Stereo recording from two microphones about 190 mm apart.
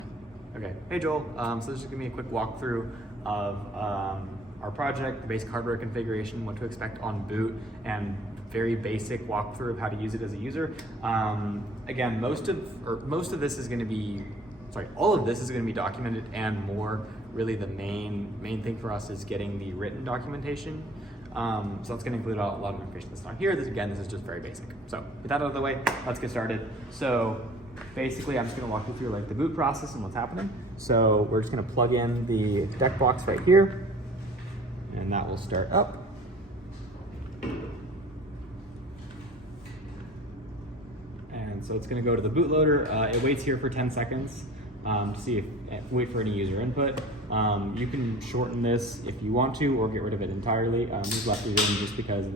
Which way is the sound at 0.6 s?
Centre (ahead or behind).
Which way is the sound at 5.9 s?
Centre (ahead or behind).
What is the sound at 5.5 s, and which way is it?
Speech, 20° right (ahead or behind).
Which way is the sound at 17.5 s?
Centre (ahead or behind).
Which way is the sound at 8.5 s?
Centre (ahead or behind).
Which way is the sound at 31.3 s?
25° right (ahead or behind).